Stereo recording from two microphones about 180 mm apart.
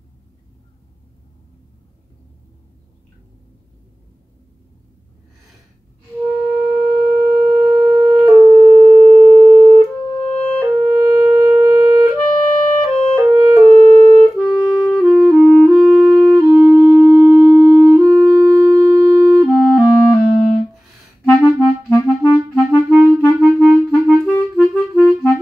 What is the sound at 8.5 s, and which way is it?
Music, 25° left (ahead or behind).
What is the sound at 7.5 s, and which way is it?
Shofar, 15° right (ahead or behind).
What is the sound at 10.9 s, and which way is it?
Wind instrument, 15° right (ahead or behind).